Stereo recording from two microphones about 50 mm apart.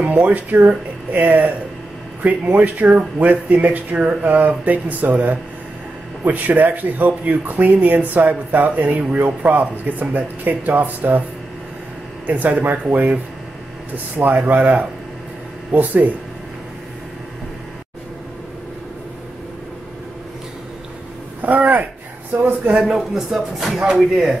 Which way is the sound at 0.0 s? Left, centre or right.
Right.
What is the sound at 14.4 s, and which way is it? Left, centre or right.
Speech, right.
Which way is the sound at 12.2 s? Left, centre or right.
Right.